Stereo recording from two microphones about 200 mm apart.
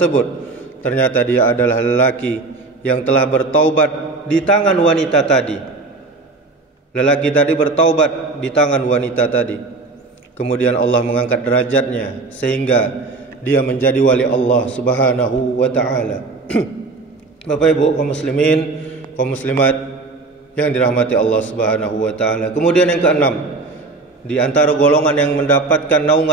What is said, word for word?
tersebut ternyata dia adalah lelaki yang telah bertaubat di tangan wanita tadi. Lelaki tadi bertaubat di tangan wanita tadi. Kemudian Allah mengangkat derajatnya sehingga dia menjadi wali Allah Subhanahu wa taala. Bapak Ibu kaum muslimin, kaum muslimat yang dirahmati Allah Subhanahu wa taala. Kemudian yang keenam, di antara golongan yang mendapatkan naungan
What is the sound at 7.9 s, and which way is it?
A man's voice, 5° left (ahead or behind).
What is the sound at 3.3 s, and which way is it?
A man's voice, 75° left (ahead or behind).